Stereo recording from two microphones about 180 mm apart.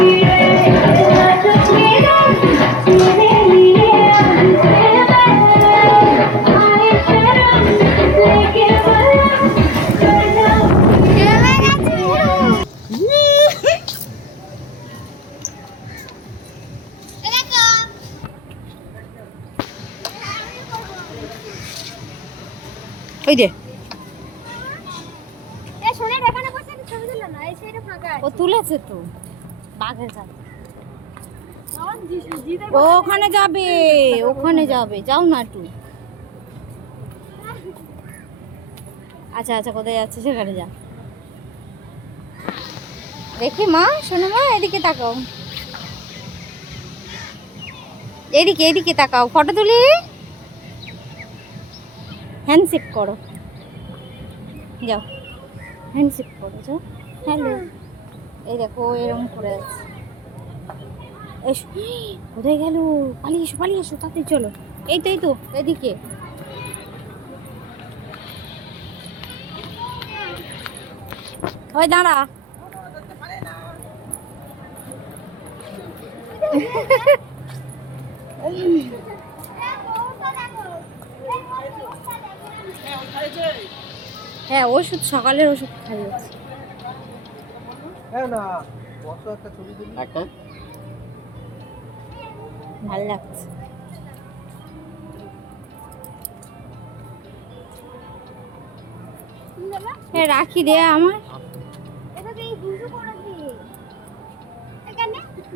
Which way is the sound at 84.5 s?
25° right (ahead or behind).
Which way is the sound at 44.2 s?
20° right (ahead or behind).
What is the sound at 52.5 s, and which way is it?
A woman's voice, 50° right (ahead or behind).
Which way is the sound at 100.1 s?
55° right (ahead or behind).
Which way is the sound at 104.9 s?
35° right (ahead or behind).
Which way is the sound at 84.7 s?
40° right (ahead or behind).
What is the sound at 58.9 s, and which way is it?
A woman's voice, 45° right (ahead or behind).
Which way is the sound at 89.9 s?
35° left (ahead or behind).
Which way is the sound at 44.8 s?
30° right (ahead or behind).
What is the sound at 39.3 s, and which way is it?
Speech, 50° right (ahead or behind).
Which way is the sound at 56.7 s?
50° right (ahead or behind).